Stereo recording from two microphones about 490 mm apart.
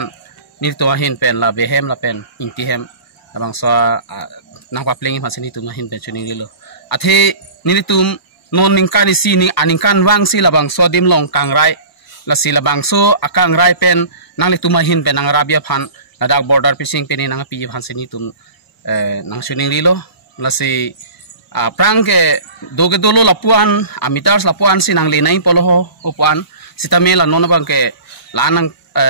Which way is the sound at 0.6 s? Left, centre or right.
Left.